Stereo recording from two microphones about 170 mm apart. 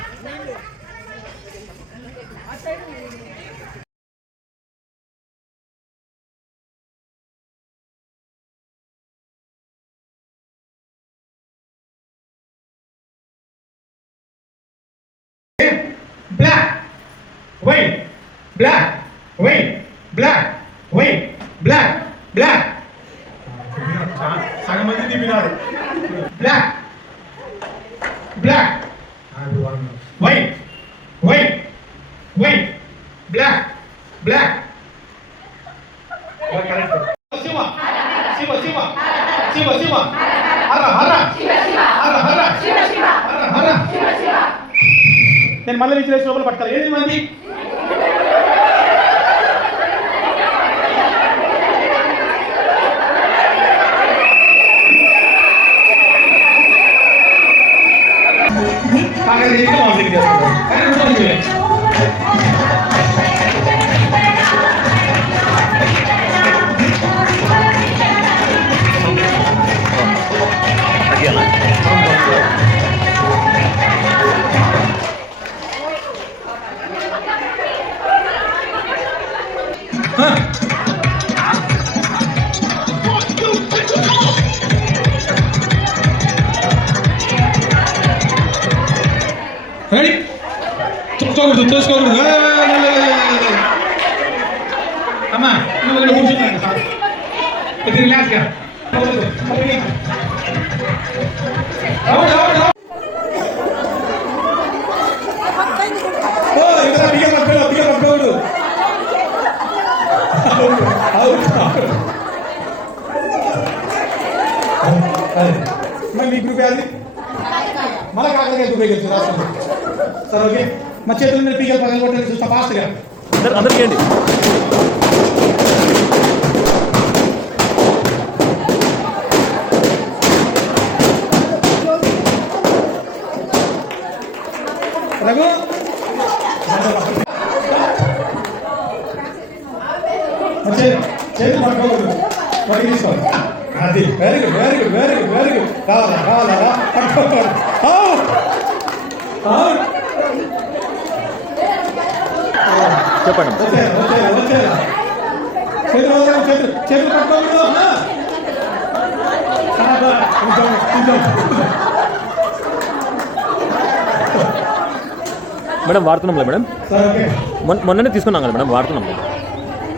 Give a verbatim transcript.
black white black white black white black black సగం మంది దిపినారు black black white white white black black Shiva Shiva Shiva Shiva Shiva హర హర హర హర హర హర నేను మళ్ళీ నుంచి లోపల పడతాను ఎనిమిది మంది Ready? Tunggu, terus kau dulu. Ama, kamu kena musik kan? Jadi relax ya. Tahu, tahu, tahu. Oh, kita tiga empat kau, tiga empat kau dulu. Tahu, tahu. Mana libro berani? Mana kakak yang tu begitu rasa? Sir, okay. Ma చేతుల మీద పీకలు పగలగొట్టండి చూస్తా fast గా అందరూ అందరూ చేయండి రఘు వచ్చే చేతులు పట్టుకోవద్దు పట్టుకు తీసుకో అది very good very good very good very good కావాలా కావాలా పట్టుకోవాలి చెప్పండి చేతులు పట్టుకోకూడదు మేడం వాడుతున్నాం మేడం మొన్ననే తీసుకున్నాం కదా మేడం వాడుతున్నాం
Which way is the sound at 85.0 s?
35° left (ahead or behind).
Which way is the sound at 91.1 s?
35° left (ahead or behind).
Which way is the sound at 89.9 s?
40° left (ahead or behind).